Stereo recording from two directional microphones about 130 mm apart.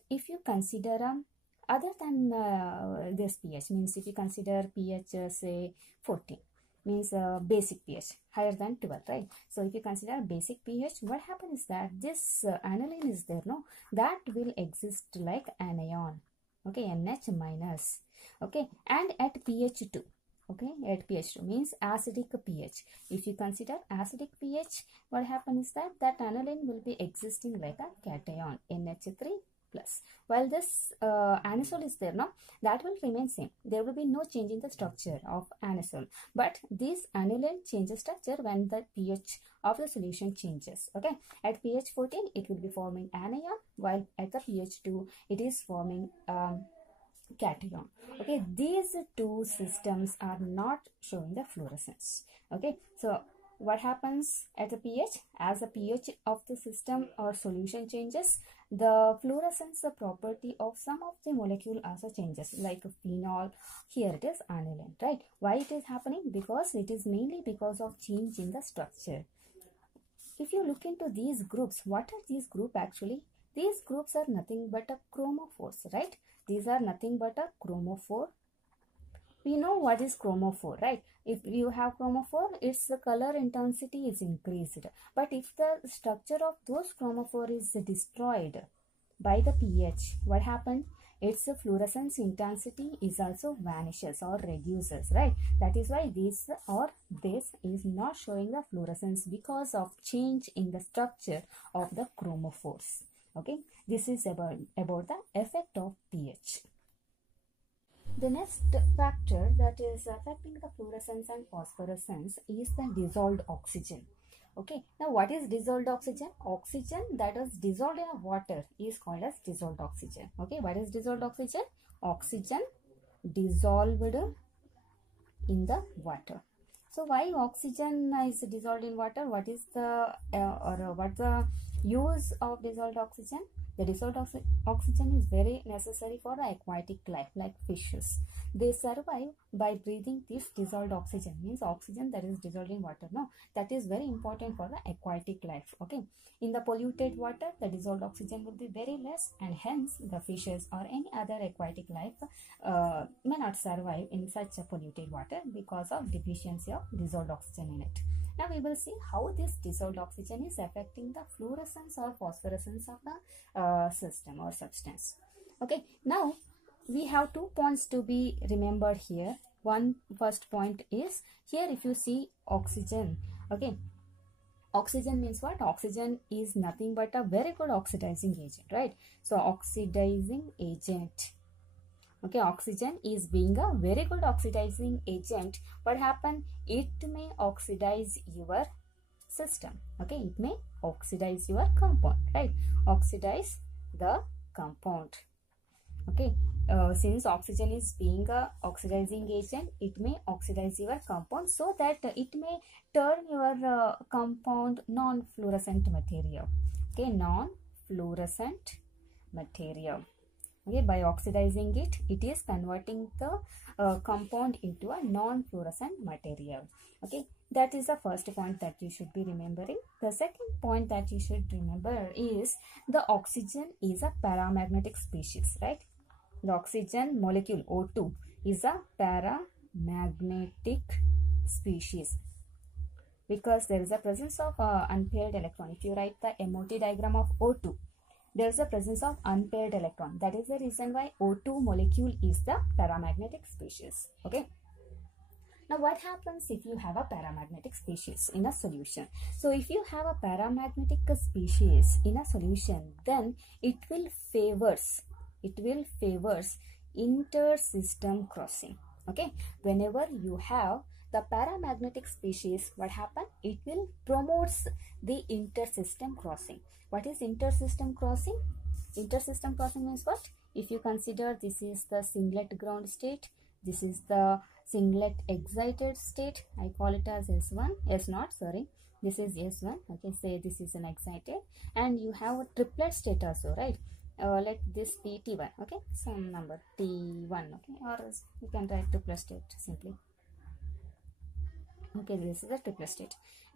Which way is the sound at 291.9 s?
40° left (ahead or behind).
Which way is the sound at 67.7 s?
45° left (ahead or behind).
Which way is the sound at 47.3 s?
55° left (ahead or behind).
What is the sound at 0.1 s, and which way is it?
A woman's voice, 45° left (ahead or behind).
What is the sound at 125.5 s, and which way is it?
A woman's voice, 35° left (ahead or behind).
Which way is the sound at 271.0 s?
40° left (ahead or behind).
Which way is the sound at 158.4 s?
45° left (ahead or behind).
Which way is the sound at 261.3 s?
20° left (ahead or behind).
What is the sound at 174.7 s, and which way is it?
A woman's voice, 35° left (ahead or behind).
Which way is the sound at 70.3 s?
40° left (ahead or behind).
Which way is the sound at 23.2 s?
40° left (ahead or behind).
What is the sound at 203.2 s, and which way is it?
A woman's voice, 50° left (ahead or behind).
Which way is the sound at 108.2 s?
25° left (ahead or behind).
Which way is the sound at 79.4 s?
40° left (ahead or behind).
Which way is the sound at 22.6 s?
45° left (ahead or behind).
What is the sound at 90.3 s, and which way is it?
A woman's voice, 45° left (ahead or behind).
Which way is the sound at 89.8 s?
45° left (ahead or behind).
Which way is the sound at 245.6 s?
40° left (ahead or behind).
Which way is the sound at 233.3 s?
50° left (ahead or behind).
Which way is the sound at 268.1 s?
45° left (ahead or behind).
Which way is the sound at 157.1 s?
35° left (ahead or behind).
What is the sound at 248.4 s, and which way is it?
A woman's voice, 45° left (ahead or behind).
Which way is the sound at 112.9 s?
35° left (ahead or behind).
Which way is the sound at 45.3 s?
40° left (ahead or behind).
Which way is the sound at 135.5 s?
40° left (ahead or behind).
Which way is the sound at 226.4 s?
50° left (ahead or behind).